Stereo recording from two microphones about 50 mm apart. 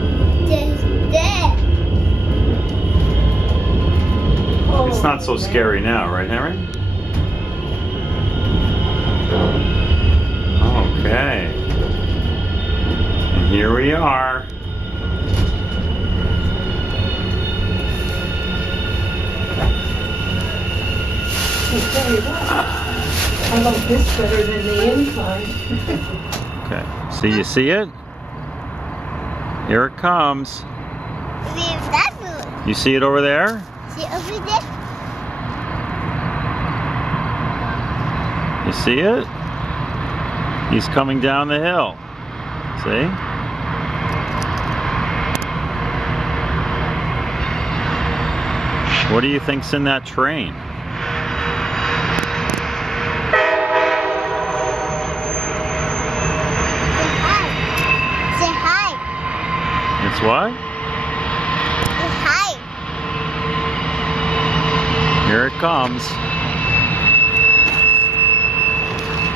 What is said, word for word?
It's not so scary now, right, Henry? Okay. And here we are. Okay, I like this better than the incline. Okay, so you see it? Here it comes. You see it over there? See it over there? You see it? He's coming down the hill. See? What do you think's in that train? Say hi. It's what? Say hi. Here it comes.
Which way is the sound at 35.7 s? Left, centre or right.
Left.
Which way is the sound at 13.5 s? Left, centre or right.
Centre.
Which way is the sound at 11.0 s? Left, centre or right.
Left.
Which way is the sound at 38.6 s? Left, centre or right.
Centre.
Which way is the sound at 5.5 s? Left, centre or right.
Left.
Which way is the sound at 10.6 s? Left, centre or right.
Centre.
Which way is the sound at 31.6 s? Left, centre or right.
Centre.